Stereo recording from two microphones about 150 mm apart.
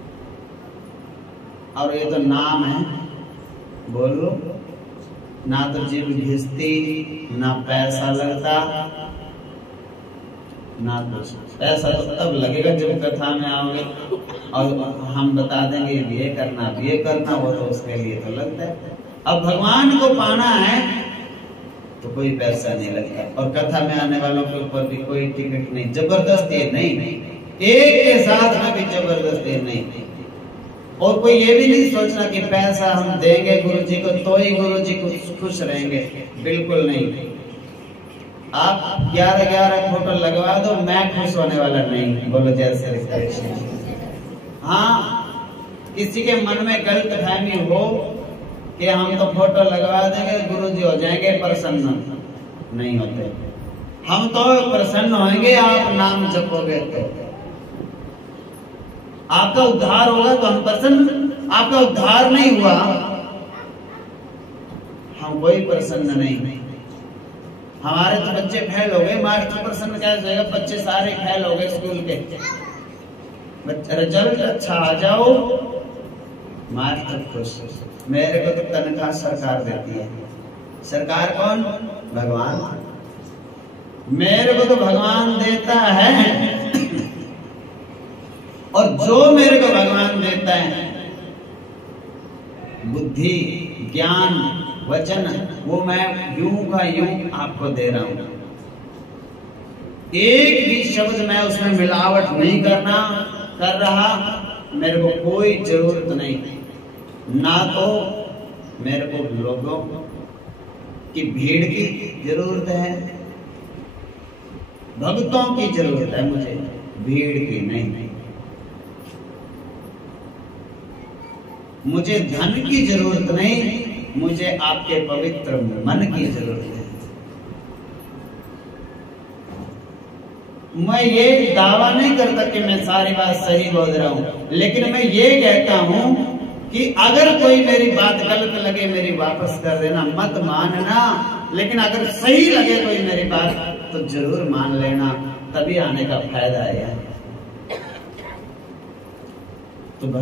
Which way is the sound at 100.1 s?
45° left (ahead or behind).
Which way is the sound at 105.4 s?
50° left (ahead or behind).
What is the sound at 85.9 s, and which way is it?
Speech, 45° left (ahead or behind).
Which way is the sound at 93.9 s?
45° left (ahead or behind).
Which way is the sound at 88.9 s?
50° left (ahead or behind).